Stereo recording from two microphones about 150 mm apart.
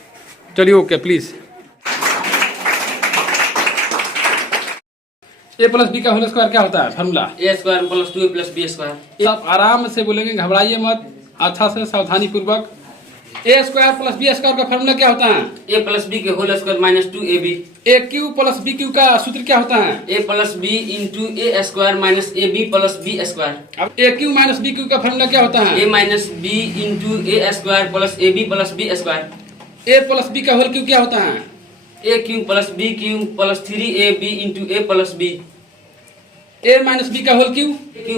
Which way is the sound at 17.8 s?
70° right (ahead or behind).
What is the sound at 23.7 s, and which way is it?
A man's voice, 80° right.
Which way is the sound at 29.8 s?
90° right.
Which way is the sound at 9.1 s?
25° left (ahead or behind).